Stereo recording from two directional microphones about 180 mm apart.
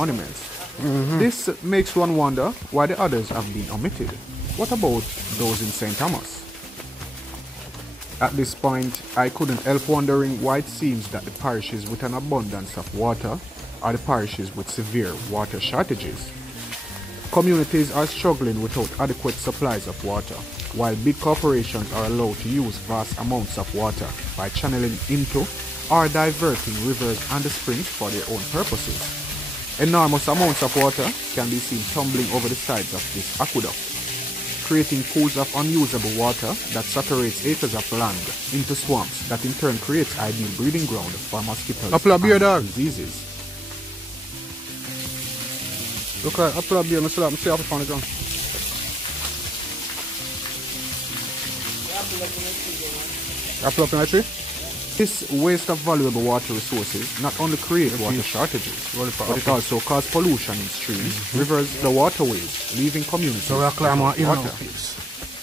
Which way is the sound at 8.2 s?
Centre (ahead or behind).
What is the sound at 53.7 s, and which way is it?
Speech, 20° right (ahead or behind).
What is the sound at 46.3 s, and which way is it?
Speech, 5° right (ahead or behind).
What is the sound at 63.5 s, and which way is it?
Speech, 10° right (ahead or behind).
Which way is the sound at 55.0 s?
Centre (ahead or behind).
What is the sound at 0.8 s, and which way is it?
Speech, 10° left (ahead or behind).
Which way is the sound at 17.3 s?
Centre (ahead or behind).